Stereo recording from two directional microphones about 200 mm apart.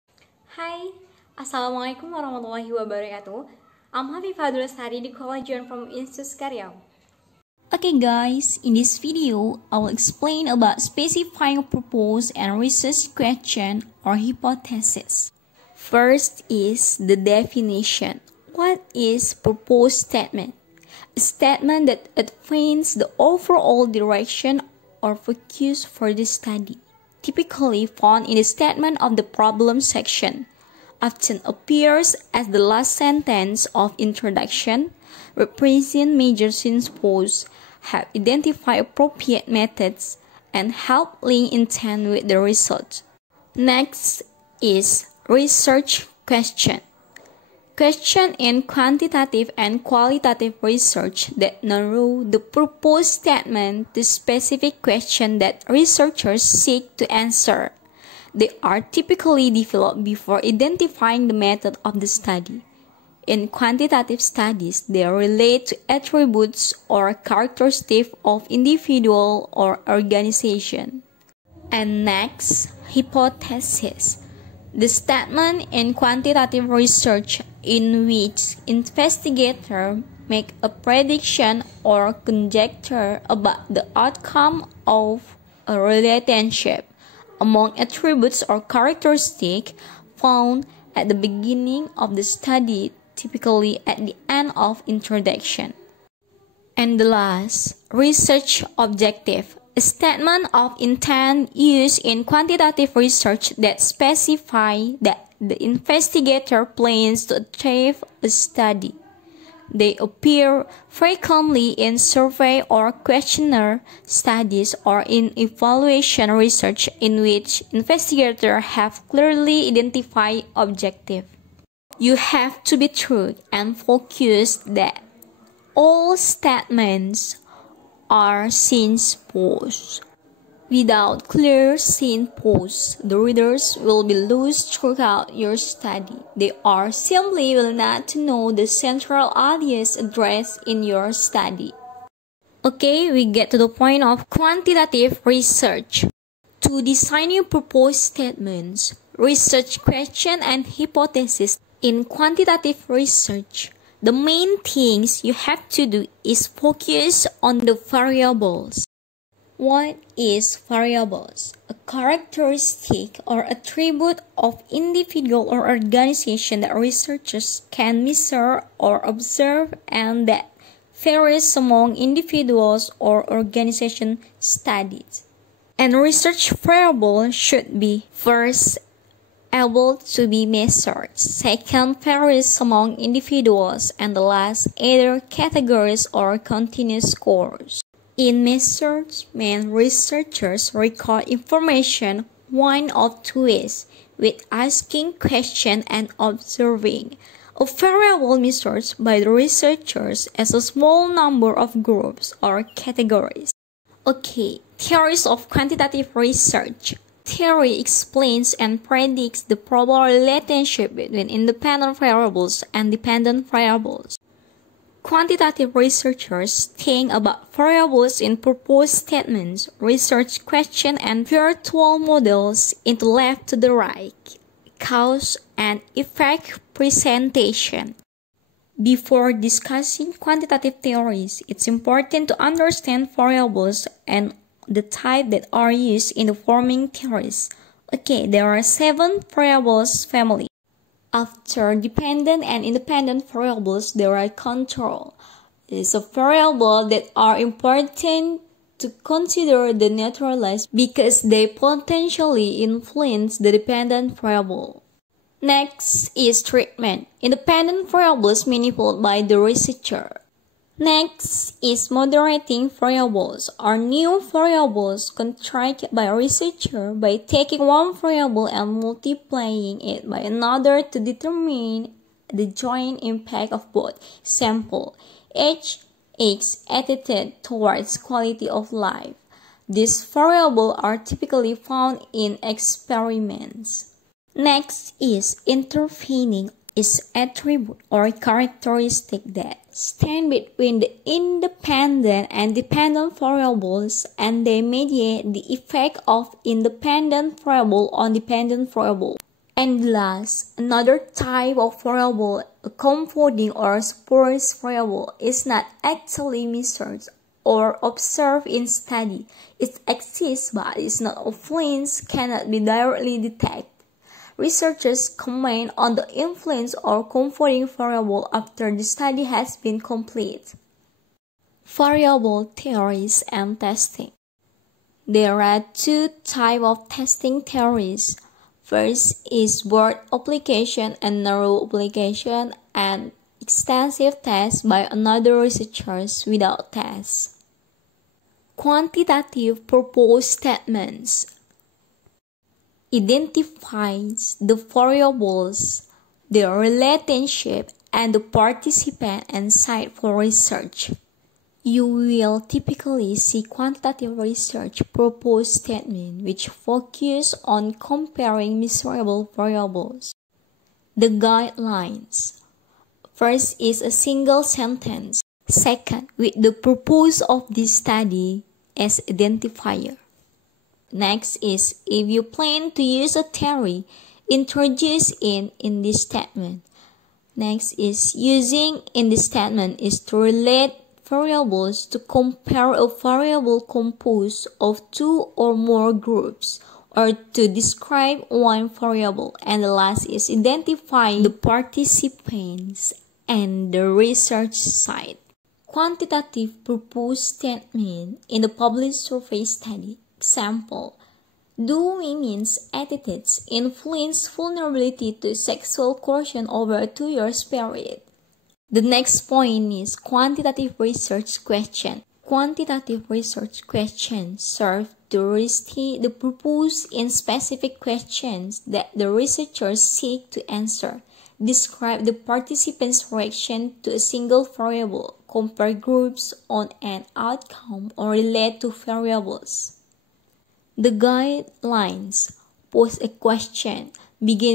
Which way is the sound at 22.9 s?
45° left (ahead or behind).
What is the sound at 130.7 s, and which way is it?
A woman's voice, 45° left (ahead or behind).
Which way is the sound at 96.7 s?
50° left (ahead or behind).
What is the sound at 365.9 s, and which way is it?
Speech, 45° left (ahead or behind).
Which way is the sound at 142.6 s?
55° left (ahead or behind).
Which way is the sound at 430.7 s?
40° left (ahead or behind).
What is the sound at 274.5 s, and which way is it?
A woman's voice, 20° left (ahead or behind).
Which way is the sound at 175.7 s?
50° left (ahead or behind).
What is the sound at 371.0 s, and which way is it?
Speech, 40° left (ahead or behind).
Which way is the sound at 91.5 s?
40° left (ahead or behind).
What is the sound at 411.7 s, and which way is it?
Speech, 35° left (ahead or behind).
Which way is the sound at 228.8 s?
50° left (ahead or behind).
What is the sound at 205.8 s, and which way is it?
A woman's voice, 50° left (ahead or behind).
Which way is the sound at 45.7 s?
50° left (ahead or behind).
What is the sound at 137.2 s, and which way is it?
A woman's voice, 40° left (ahead or behind).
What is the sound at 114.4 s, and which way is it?
A woman's voice, 50° left (ahead or behind).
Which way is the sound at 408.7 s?
40° left (ahead or behind).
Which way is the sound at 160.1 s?
40° left (ahead or behind).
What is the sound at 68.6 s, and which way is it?
A woman's voice, 45° left (ahead or behind).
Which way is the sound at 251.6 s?
35° left (ahead or behind).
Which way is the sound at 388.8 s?
35° left (ahead or behind).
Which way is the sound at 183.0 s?
40° left (ahead or behind).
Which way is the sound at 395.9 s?
30° left (ahead or behind).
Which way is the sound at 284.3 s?
35° left (ahead or behind).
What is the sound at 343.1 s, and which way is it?
A woman's voice, 45° left (ahead or behind).